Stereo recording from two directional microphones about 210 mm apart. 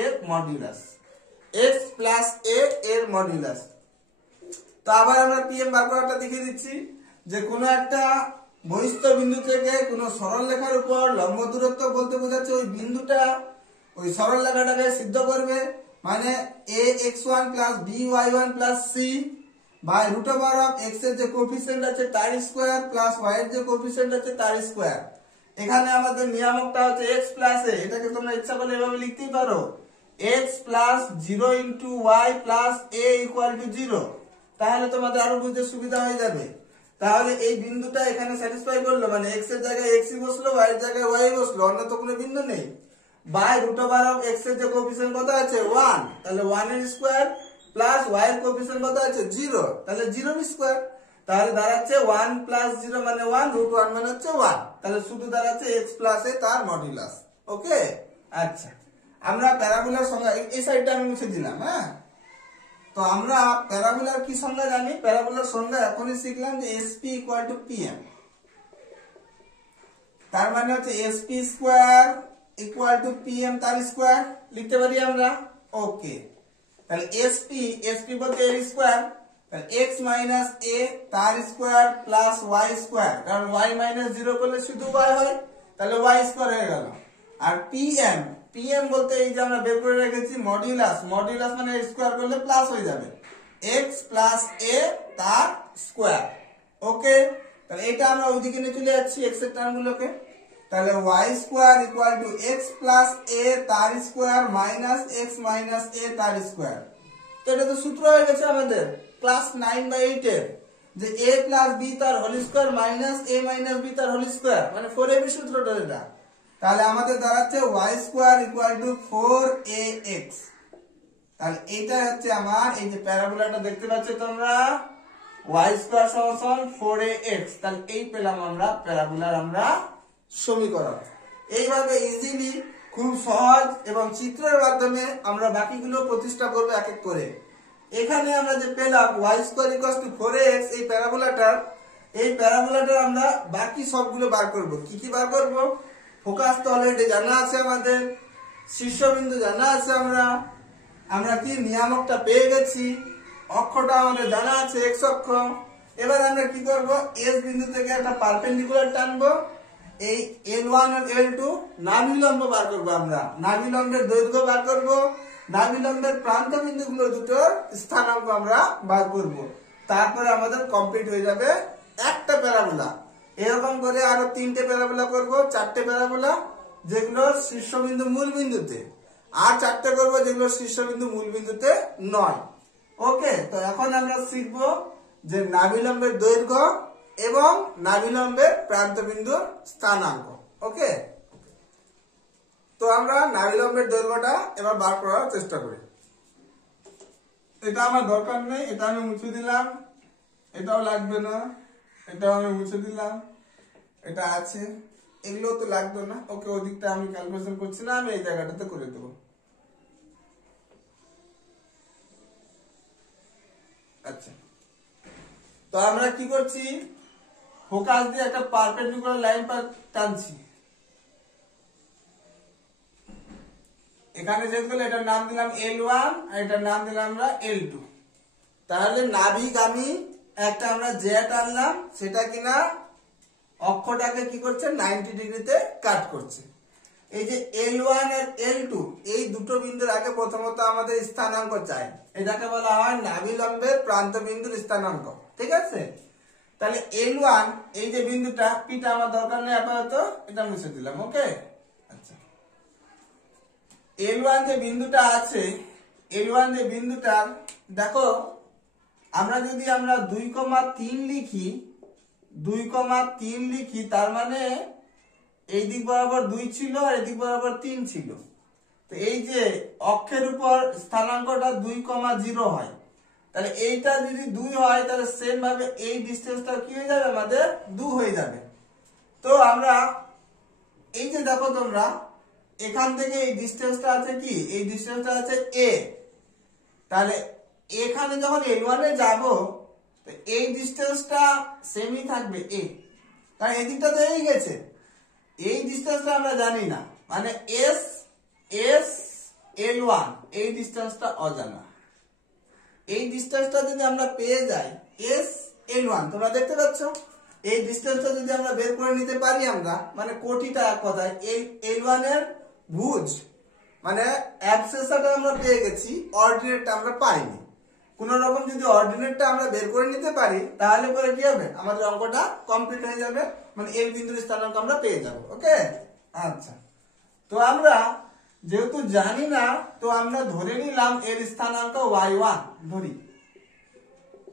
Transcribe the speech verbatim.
এর modulus x plus a এর modulus. তো আবার আমরা পিএম বার করাটা দেখিয়ে দিচ্ছি যে কোনো একটা বহিস্থ বিন্দু থেকে কোনো সরল রেখার উপর লম্ব দূরত্ব বলতে বোঝাচ্ছে ওই বিন্দুটা ওই সরল রেখাটাকে সিদ্ধ করবে, মানে a x one plus b y one plus c by root over of x এর যে কোএফিসিয়েন্ট আছে তার স্কয়ার প্লাস y এর যে কোএফিসিয়েন্ট আছে তার স্কয়ার। এখানে আমাদের নিয়ামকটা হচ্ছে x প্লাস a, এটাকে তোমরা ইচ্ছা করলে এভাবে লিখতেই পারো x plus zero into y plus a equal to zero. তাহলে তোমাদের আরো বুঝতে সুবিধা হয়ে যাবে। তাহলে এই বিন্দুটা এখানে স্যাটিসফাই করলো, মানে x এর জায়গায় x বসলো, y এর জায়গায় y বসলো, অন্য তো কোনো বিন্দু নেই। By root over of x এর যে কোএফিসিয়েন্ট কত আছে ওয়ান, তাহলে ওয়ান এর স্কয়ার প্লাস y এর কোএফিসিয়েন্ট কত আছে জিরো, তাহলে জিরো এর স্কয়ার। তাহলে দাঁড়াচ্ছে ওয়ান প্লাস জিরো মানে ওয়ান, রুট ওয়ান মানে হচ্ছে ওয়ান। তাহলে শুধু দাঁড়াচ্ছে x প্লাস a তার মডুলাস। ওকে, আচ্ছা আমরা প্যারাবোলার সংজ্ঞা এই সাইডটা আমি মুছে দিলাম। হ্যাঁ, তো আমরা প্যারাবোলার কি সংজ্ঞা জানি? প্যারাবোলার সংজ্ঞা এখনই শিখলাম যে এসপি ইকুয়াল টু পিএম। তার মানে হচ্ছে SP square equal to PM তার স্কয়ার লিখতে পারি আমরা। ওকে, তাহলে এসপি এসপি বলতে এর স্কয়ার, তাহলে x মাইনাস a তার স্কয়ার প্লাস y স্কয়ার, কারণ y মাইনাস জিরো করলে শুধু y হয়, তাহলে y স্কয়ার হয়ে গেল। আর পিএম পিএম বলতে এই যে আমরা বের করে রেখেছি মডুলাস, মডুলাস মানে স্কয়ার করলে প্লাস হয়ে যাবে x প্লাস a তার স্কয়ার। ওকে, তাহলে এটা আমরা ওইদিকে নিয়ে চলে যাচ্ছি x এর টার্মগুলোকে। তাহলে y square equal to x plus a তার square minus x minus a তার স্কয়ার। তো এটা তো সূত্র হয়ে গেছে আমাদের ক্লাস নাইন বা এইট এর, যে a প্লাস b তার whole square minus a minus b তার হোল স্কয়ার, মানে ফোর এ বি সূত্রটা এটা। তাহলে আমাদের দাঁড়াচ্ছে y square equal to four A x. তাহলে এইটা হচ্ছে আমার এই যে প্যারাবোলাটা দেখতে পাচ্ছ তোমরা, y স্কয়ার সমান ফোর এ এক্স। তাহলে এই পেলাম আমরা প্যারাবোলার আমরা সমীকরণ। এইভাবে ইজিলি খুব সহজ এবং চিত্রের মাধ্যমে আমরা বাকিগুলো প্রতিষ্ঠা করব এক এক করে। এখানে আমরা যে পেলাম y square equal to four A x, এই প্যারাবোলাটার এই প্যারাবোলাটার আমরা বাকি সবগুলো বার করব। কি কি বার করব? ফোকাস তো অলরেডি জানা আছে আমাদের, শীর্ষবিন্দু জানা আছে, আমরা আমরা কি নিয়ামকটা পেয়ে গেছি, অক্ষটা আমাদের জানা আছে x অক্ষ। এবার আমরা কি করব? s বিন্দু থেকে একটা পারপেন্ডিকুলার টানবো, এই এল ওয়ান আর এল টু নাভিলম্ব বার করব। আমরা নাভিলম্বের দৈর্ঘ্য বার করব, নাভিলম্বের প্রান্ত বিন্দুগুলো দুটোর স্থানাঙ্ক আমরা বার করব। তারপরে আমাদের কমপ্লিট হয়ে যাবে একটা প্যারাবোলা। এরকম করে আরো তিনটে প্যারাবোলা করব, চারটে প্যারাবোলা, যেগুলো শীর্ষবিন্দু মূল বিন্দুতে আর চারটে করবো যেগুলো শীর্ষবিন্দু মূলবিন্দুতে নয়। ওকে, তো এখন আমরা শিখবো যে নাভিলম্বের দৈর্ঘ্য এবং নাভিলম্বের প্রান্তবিন্দুর স্থানাঙ্ক। ওকে, তো আমরা নাভিলম্বের দৈর্ঘ্যটা এবার বার করার চেষ্টা করি। এটা আমার দরকার নেই, এটা আমি মুছে দিলাম, এটাও লাগবে না, এটাও আমি মুছে দিলাম, এটা আছে, এগুলো তো লাগবে না। ওকে, ওই দিকটা আমি ক্যালকুলেশন করছি না, আমি এই জায়গাটাতে করে দেবো। আচ্ছা, তো আমরা কি করছি, ফোকাস দিয়ে একটা পারপেন্ডিকুলার লাইন টানছি। এখানে শেষ করলে এটার নাম দিলাম এল ওয়ান আর এটার নাম দিলাম আমরা এল টু। তাহলে নাভিগামী একটা আমরা যে টানলাম, সেটা কিনা অক্ষটাকে কি করছে, নাইনটি ডিগ্রিতে কাট করছে। এই যে এল ওয়ান আর এল টু এই দুটো বিন্দুর আগে প্রথমত আমাদের স্থানাঙ্ক চাই, এটাকে বলা হয় নাভিলম্বের প্রান্ত বিন্দুর স্থানাঙ্ক। ঠিক আছে, তাহলে এল ওয়ান এই যে বিন্দুটা, পিটা আমার দরকার নেই আপাতত, এটা মুছে দিলাম। ওকে, আচ্ছা, এল ওয়ান যে বিন্দুটা আছে, এল ওয়ান যে বিন্দুটা দেখো, আমরা যদি আমরা দুই কমা তিন লিখি, দুই কমা তিন লিখি, তার মানে এই দিক বরাবর দুই ছিল আর এই দিক বরাবর তিন ছিল। তো এই যে অক্ষের উপর স্থানাঙ্কটা দুই কমা জিরো হয়, তাহলে এইটা যদি দুই হয় তাহলে সেম ভাবে এই ডিস্টেন্সটা কি হয়ে যাবে, আমাদের দুই হয়ে যাবে। তো আমরা এই যে দেখো তোমরা, এখান থেকে এই ডিস্টেন্সটা আছে কি, এই ডিস্টেন্সটা আছে এ, তাহলে এখানে যখন এল ওয়ানে যাবো এই ডিস্টেন্সটা সেমই থাকবে এ, কারণ এই দিকটা তো এই গেছে, এই ডিস্টেন্সটা আমরা জানি না, মানে এস এস এল ওয়ান এই ডিস্টেন্সটা অজানা। এই ডিস্টেন্সটা যদি আমরা পেয়ে যাই এস এল ওয়ান, তোমরা দেখতে পাচ্ছ, এই ডিস্টেন্সটা যদি আমরা বের করে নিতে পারি আমরা, মানে কোটিটা এক কথায় এল ওয়ান এর ভুজ মানে অ্যাবসেসটা আমরা পেয়ে গেছি, অর্ডিনেটটা আমরা পাইনি। কোন রকম যদি অর্ডিনেটটা আমরা বের করে নিতে পারি তাহলে পরে কি হবে, আমাদের অঙ্কটা কমপ্লিট হয়ে যাবে, মানে এল বিন্দুর স্থানাঙ্ক আমরা পেয়ে যাব। ওকে, আচ্ছা, তো আমরা যেহেতু জানি না, তো আমরা ধরে নিলাম এর স্থানাঙ্ক ওয়াই ওয়ান ধরি।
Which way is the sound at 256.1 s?
10° right (ahead or behind).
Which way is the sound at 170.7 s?
15° right (ahead or behind).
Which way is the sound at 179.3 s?
15° right (ahead or behind).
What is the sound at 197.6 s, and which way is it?
A man's voice, centre (ahead or behind).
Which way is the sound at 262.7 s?
Centre (ahead or behind).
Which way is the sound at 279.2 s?
10° right (ahead or behind).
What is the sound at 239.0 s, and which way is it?
Speech, 15° right (ahead or behind).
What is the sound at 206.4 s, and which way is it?
Speech, 10° right (ahead or behind).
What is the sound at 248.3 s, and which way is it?
Speech, 10° right (ahead or behind).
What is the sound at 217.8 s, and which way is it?
Speech, 5° right (ahead or behind).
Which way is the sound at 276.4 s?
10° right (ahead or behind).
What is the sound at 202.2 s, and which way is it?
A man's voice, centre (ahead or behind).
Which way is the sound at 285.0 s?
15° right (ahead or behind).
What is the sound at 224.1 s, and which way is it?
Speech, 10° right (ahead or behind).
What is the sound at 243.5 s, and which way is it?
Speech, 15° right (ahead or behind).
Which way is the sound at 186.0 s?
15° right (ahead or behind).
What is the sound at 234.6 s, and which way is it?
Speech, 15° right (ahead or behind).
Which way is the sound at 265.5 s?
Centre (ahead or behind).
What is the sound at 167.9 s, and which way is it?
A man's voice, 10° right (ahead or behind).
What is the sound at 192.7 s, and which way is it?
Speech, 10° right (ahead or behind).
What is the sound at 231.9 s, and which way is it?
Speech, 15° right (ahead or behind).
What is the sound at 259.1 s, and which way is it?
Speech, 10° right (ahead or behind).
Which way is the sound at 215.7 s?
25° right (ahead or behind).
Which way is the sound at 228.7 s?
20° right (ahead or behind).